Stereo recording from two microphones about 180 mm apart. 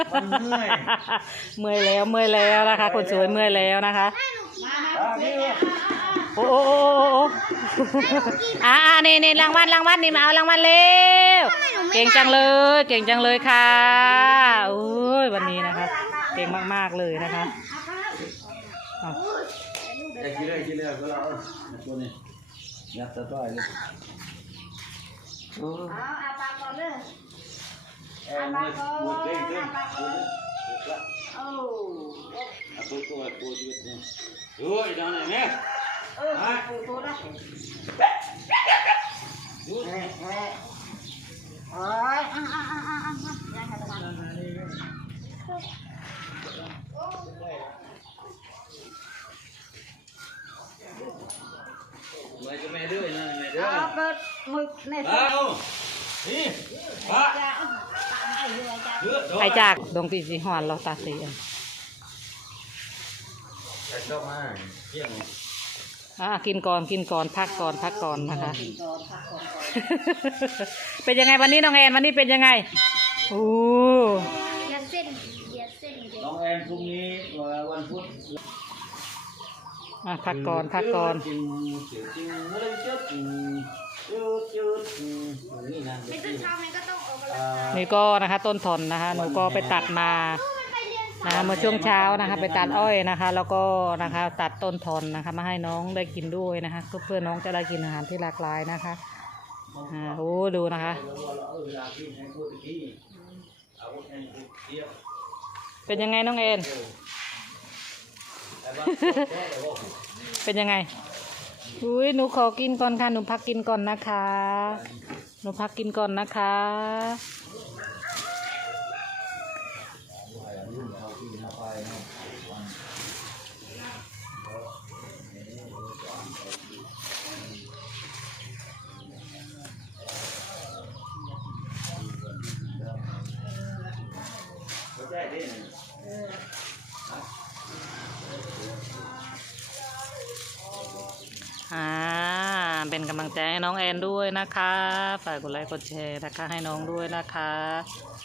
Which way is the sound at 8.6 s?
5° left (ahead or behind).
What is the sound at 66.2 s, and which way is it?
Speech, 15° left (ahead or behind).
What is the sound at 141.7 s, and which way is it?
Speech, 5° left (ahead or behind).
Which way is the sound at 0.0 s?
5° left (ahead or behind).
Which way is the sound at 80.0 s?
10° left (ahead or behind).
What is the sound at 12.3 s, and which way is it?
Speech, centre (ahead or behind).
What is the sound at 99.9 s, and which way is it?
Speech, 5° left (ahead or behind).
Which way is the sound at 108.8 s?
5° left (ahead or behind).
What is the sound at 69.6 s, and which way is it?
Speech, 10° left (ahead or behind).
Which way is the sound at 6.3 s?
10° left (ahead or behind).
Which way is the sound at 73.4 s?
10° left (ahead or behind).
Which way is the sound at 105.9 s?
10° left (ahead or behind).